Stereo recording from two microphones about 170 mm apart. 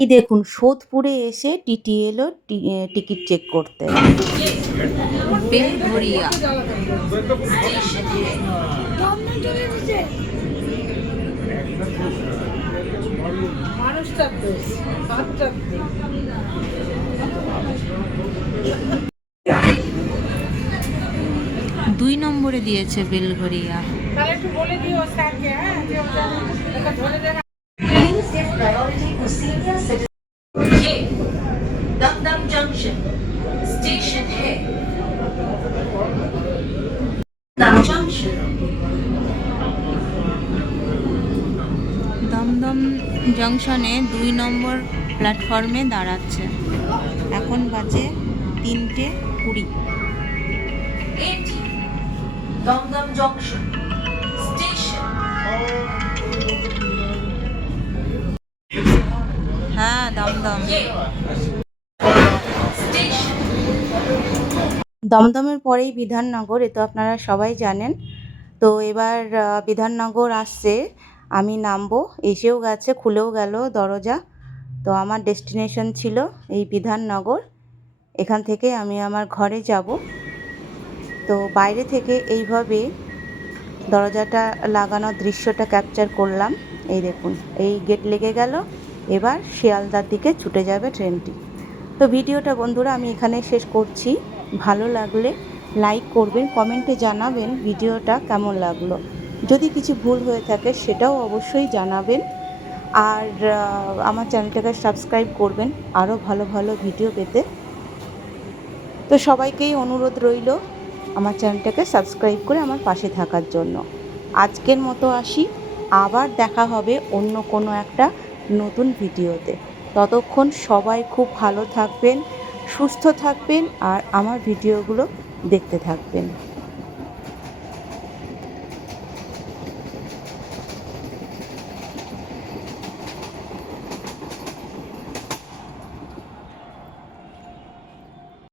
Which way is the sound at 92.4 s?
10° right (ahead or behind).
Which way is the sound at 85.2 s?
15° right (ahead or behind).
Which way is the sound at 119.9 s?
5° right (ahead or behind).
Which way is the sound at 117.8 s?
10° right (ahead or behind).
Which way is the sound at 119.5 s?
15° right (ahead or behind).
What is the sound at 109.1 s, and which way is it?
A woman's voice, centre (ahead or behind).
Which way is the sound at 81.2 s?
15° right (ahead or behind).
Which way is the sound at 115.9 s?
15° right (ahead or behind).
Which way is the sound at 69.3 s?
15° right (ahead or behind).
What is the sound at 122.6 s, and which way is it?
A woman's voice, 10° right (ahead or behind).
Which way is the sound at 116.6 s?
Centre (ahead or behind).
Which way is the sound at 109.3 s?
20° right (ahead or behind).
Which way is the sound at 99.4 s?
20° right (ahead or behind).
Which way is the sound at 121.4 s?
20° right (ahead or behind).